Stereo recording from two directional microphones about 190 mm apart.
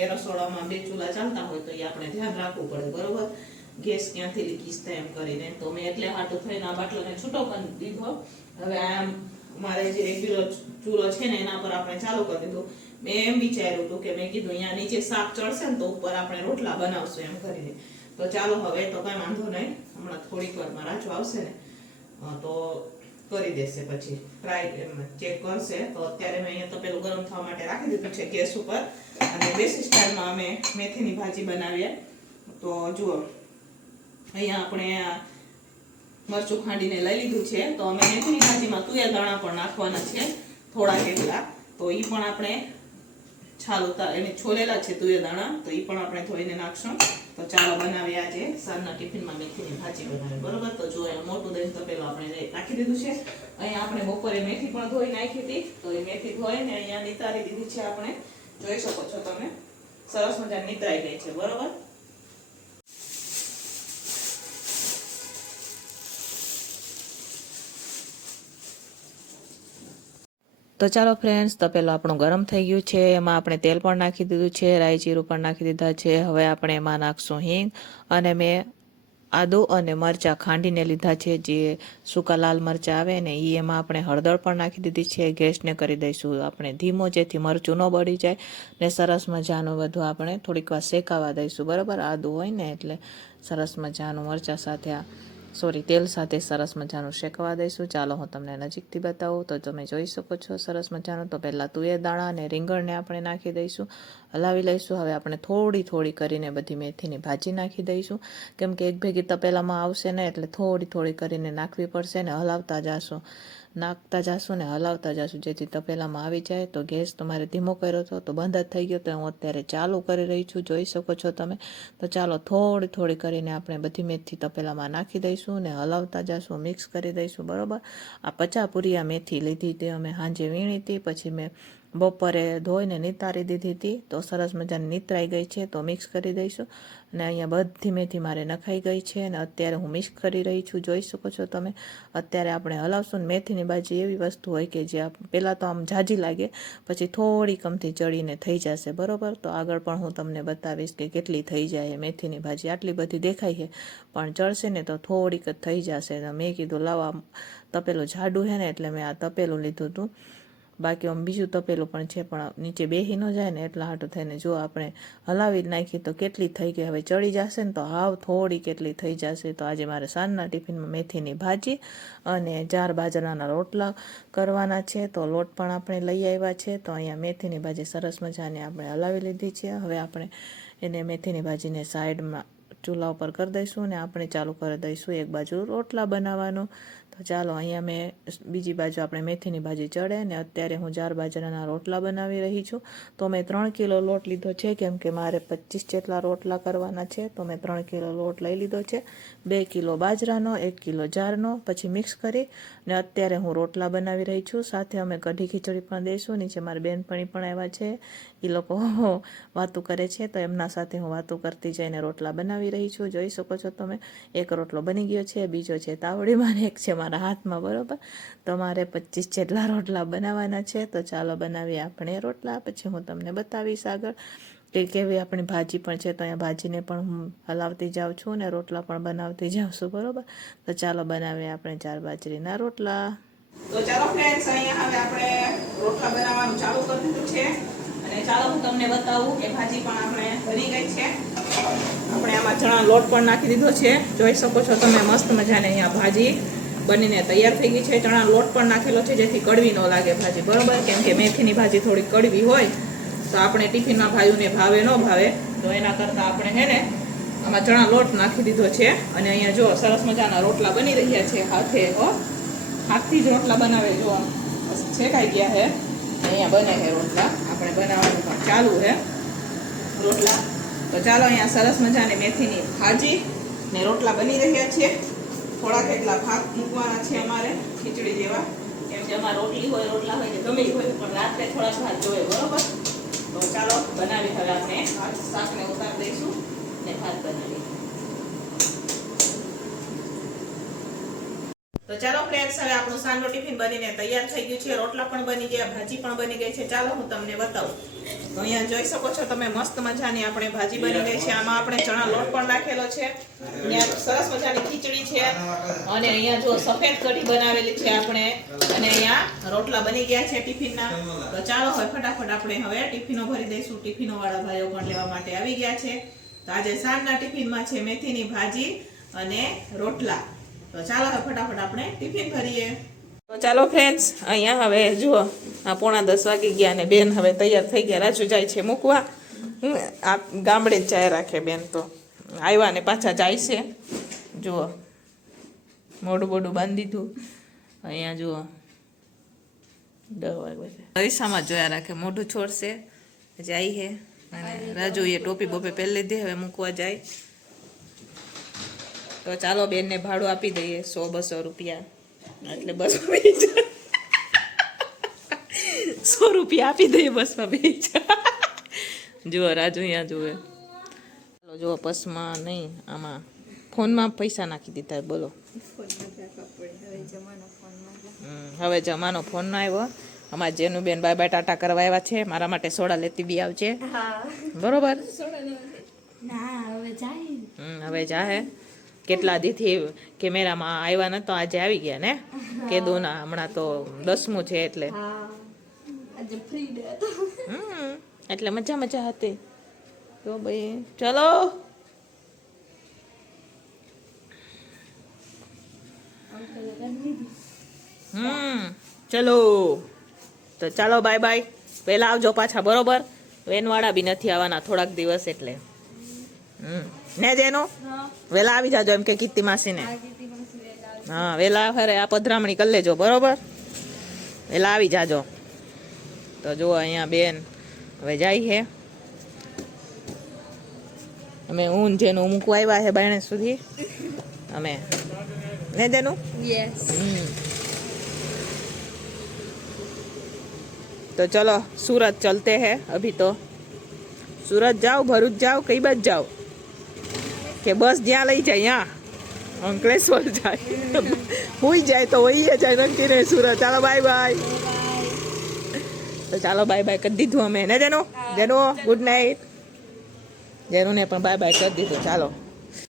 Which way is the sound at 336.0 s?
5° right (ahead or behind).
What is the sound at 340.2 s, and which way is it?
Speech, centre (ahead or behind).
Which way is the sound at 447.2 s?
10° right (ahead or behind).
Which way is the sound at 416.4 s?
5° right (ahead or behind).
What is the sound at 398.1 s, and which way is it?
A woman's voice, centre (ahead or behind).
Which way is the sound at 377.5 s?
5° right (ahead or behind).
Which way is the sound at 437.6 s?
10° right (ahead or behind).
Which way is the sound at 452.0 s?
15° right (ahead or behind).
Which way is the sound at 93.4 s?
20° right (ahead or behind).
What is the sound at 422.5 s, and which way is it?
A woman's voice, 15° right (ahead or behind).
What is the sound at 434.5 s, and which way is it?
Speech, 10° right (ahead or behind).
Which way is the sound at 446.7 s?
10° left (ahead or behind).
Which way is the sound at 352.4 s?
5° left (ahead or behind).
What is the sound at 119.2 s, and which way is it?
Speech, 30° right (ahead or behind).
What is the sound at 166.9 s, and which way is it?
Speech, 25° right (ahead or behind).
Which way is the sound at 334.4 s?
Centre (ahead or behind).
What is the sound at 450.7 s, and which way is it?
Speech, 20° right (ahead or behind).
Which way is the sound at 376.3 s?
15° right (ahead or behind).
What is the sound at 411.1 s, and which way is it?
Speech, 10° right (ahead or behind).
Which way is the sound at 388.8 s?
10° left (ahead or behind).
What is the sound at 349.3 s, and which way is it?
Speech, 5° left (ahead or behind).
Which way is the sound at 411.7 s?
10° left (ahead or behind).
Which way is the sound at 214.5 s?
20° right (ahead or behind).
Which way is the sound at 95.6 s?
25° right (ahead or behind).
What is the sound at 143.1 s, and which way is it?
Speech, 20° right (ahead or behind).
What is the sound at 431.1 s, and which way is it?
Speech, 15° right (ahead or behind).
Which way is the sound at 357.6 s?
10° right (ahead or behind).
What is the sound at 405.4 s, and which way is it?
A woman's voice, 10° right (ahead or behind).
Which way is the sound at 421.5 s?
30° right (ahead or behind).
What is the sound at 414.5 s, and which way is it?
A woman's voice, 5° right (ahead or behind).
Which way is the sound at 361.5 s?
5° left (ahead or behind).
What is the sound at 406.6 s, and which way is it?
A woman's voice, 20° right (ahead or behind).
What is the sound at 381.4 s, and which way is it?
A woman's voice, 5° right (ahead or behind).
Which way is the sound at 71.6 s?
40° right (ahead or behind).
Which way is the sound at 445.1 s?
10° right (ahead or behind).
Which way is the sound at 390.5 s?
Centre (ahead or behind).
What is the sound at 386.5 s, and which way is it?
A woman's voice, 20° right (ahead or behind).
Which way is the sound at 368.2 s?
5° right (ahead or behind).